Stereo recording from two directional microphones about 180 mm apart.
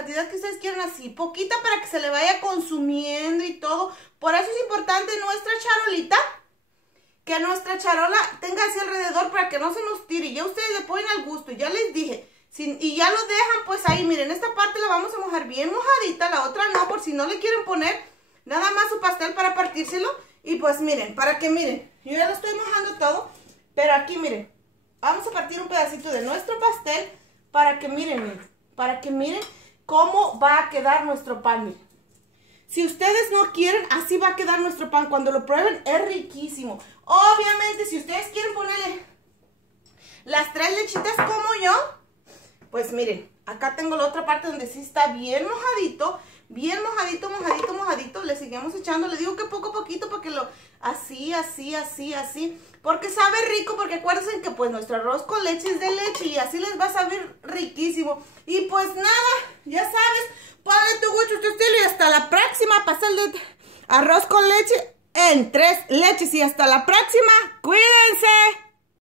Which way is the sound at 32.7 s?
35° right (ahead or behind).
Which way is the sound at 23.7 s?
35° right (ahead or behind).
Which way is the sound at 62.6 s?
30° right (ahead or behind).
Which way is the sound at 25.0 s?
35° right (ahead or behind).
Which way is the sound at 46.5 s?
5° right (ahead or behind).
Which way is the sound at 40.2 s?
5° right (ahead or behind).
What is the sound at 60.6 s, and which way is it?
A woman's voice, 50° right (ahead or behind).